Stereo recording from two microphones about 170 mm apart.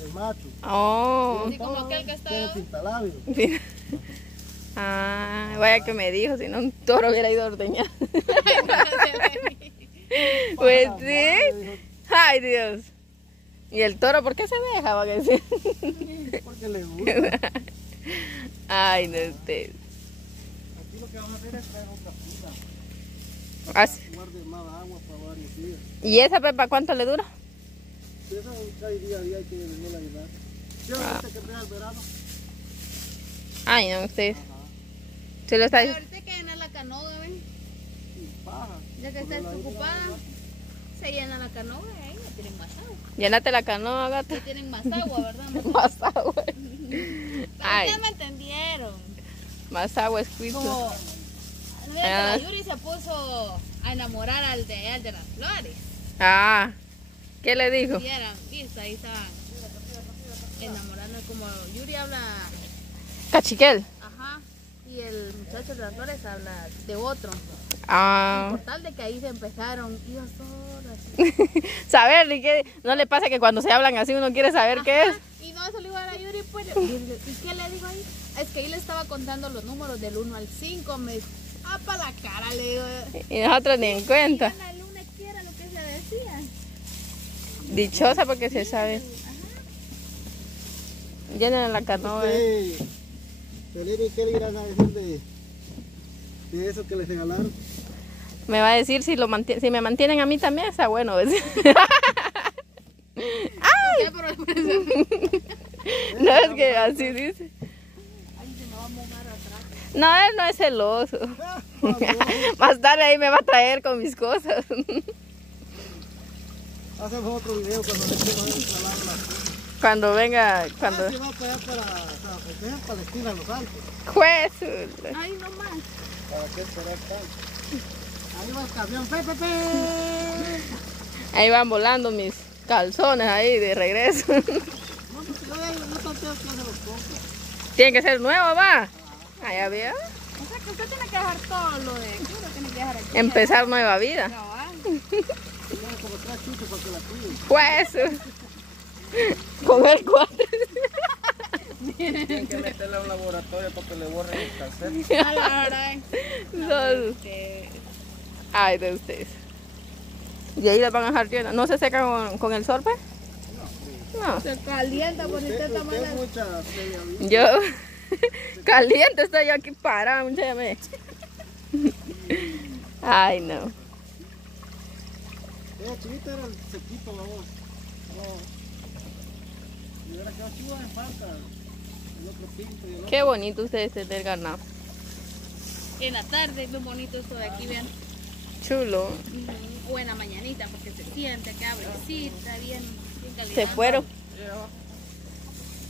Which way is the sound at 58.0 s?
60° left (ahead or behind).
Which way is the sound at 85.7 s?
65° left (ahead or behind).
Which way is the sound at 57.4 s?
5° left (ahead or behind).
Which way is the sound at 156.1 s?
5° left (ahead or behind).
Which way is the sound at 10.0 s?
5° left (ahead or behind).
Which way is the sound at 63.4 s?
15° left (ahead or behind).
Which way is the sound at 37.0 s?
90° left.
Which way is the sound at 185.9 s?
40° left (ahead or behind).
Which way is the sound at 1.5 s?
55° left (ahead or behind).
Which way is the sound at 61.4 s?
75° left (ahead or behind).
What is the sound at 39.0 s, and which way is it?
Speech, 50° left (ahead or behind).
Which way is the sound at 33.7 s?
Centre (ahead or behind).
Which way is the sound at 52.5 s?
35° left (ahead or behind).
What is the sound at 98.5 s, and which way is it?
Speech, 10° left (ahead or behind).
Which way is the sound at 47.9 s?
40° left (ahead or behind).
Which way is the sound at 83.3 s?
Centre (ahead or behind).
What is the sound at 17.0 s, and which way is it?
Speech, 10° left (ahead or behind).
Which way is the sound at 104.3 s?
20° left (ahead or behind).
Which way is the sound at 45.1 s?
25° left (ahead or behind).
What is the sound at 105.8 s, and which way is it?
Speech, 5° left (ahead or behind).